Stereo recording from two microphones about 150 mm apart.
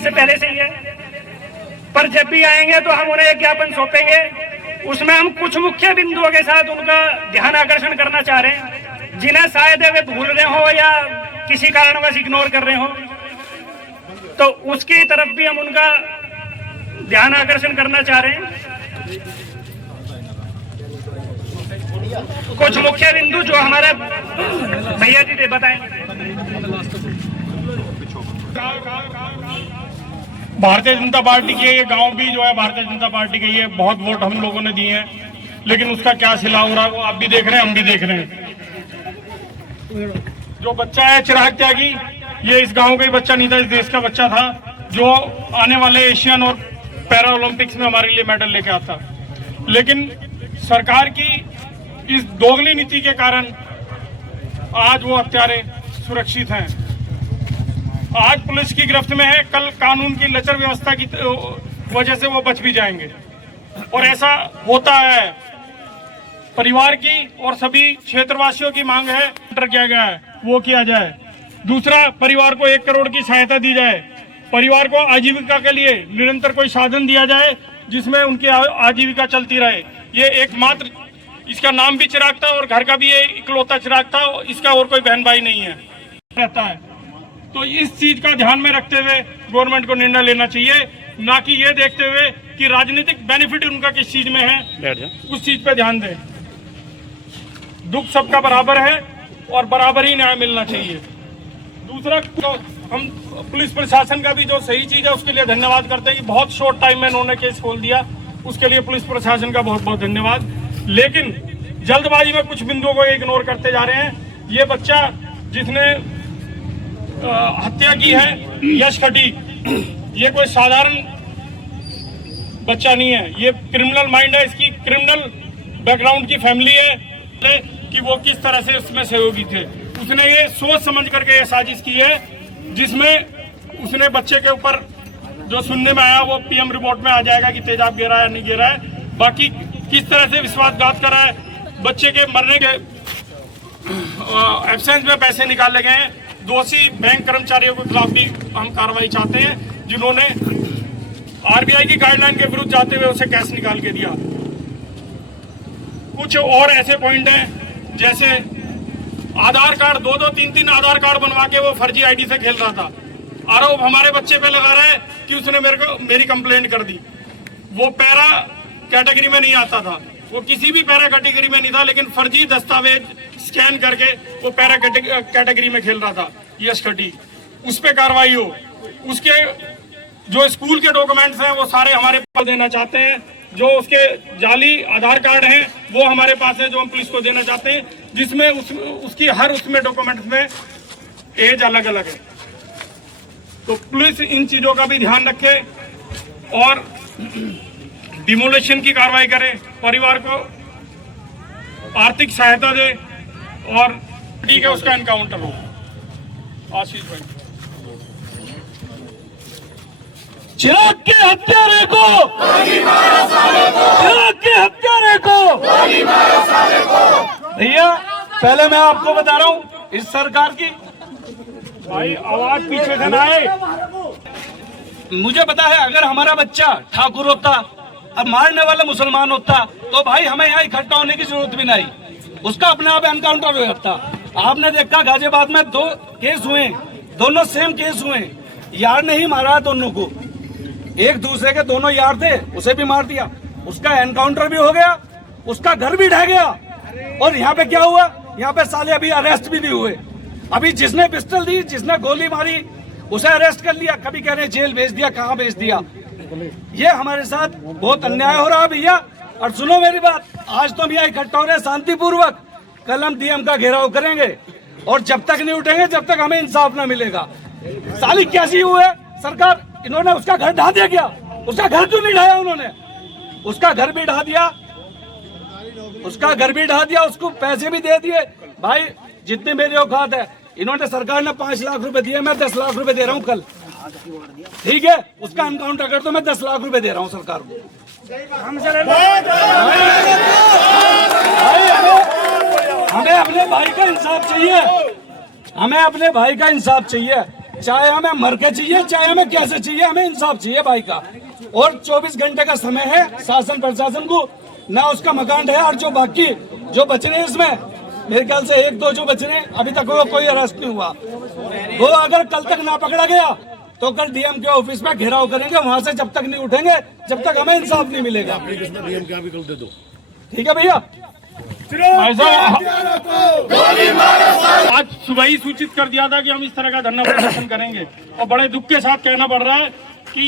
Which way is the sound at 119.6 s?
60° right (ahead or behind).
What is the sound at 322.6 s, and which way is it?
Battle cry, 90° left.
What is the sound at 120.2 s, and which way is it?
A man's voice, 45° right (ahead or behind).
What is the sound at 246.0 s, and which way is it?
A man's voice, 25° right (ahead or behind).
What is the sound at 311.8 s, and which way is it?
A man's voice, 35° right (ahead or behind).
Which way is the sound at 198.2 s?
5° left (ahead or behind).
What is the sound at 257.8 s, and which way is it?
A man's voice, 25° right (ahead or behind).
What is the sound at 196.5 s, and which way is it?
A man's voice, 10° left (ahead or behind).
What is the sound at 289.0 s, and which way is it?
Speech, 65° left (ahead or behind).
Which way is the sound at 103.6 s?
20° right (ahead or behind).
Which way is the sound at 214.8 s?
20° left (ahead or behind).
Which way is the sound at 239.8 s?
25° right (ahead or behind).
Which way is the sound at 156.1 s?
25° right (ahead or behind).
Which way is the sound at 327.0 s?
15° right (ahead or behind).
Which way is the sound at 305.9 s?
30° right (ahead or behind).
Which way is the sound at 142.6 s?
25° right (ahead or behind).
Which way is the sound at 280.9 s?
10° left (ahead or behind).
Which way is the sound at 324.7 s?
25° right (ahead or behind).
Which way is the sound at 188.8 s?
30° left (ahead or behind).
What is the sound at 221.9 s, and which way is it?
A man's voice, 20° right (ahead or behind).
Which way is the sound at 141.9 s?
45° right (ahead or behind).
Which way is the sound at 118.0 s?
35° right (ahead or behind).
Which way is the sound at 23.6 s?
15° right (ahead or behind).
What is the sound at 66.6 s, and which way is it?
A man's voice, 25° right (ahead or behind).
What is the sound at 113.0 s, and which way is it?
Speech, 15° left (ahead or behind).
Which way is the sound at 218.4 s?
25° right (ahead or behind).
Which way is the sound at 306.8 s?
35° right (ahead or behind).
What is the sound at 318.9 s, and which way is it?
A man's voice, 90° right.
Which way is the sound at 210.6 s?
40° right (ahead or behind).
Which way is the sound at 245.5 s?
15° left (ahead or behind).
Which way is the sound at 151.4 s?
25° right (ahead or behind).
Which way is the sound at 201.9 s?
5° left (ahead or behind).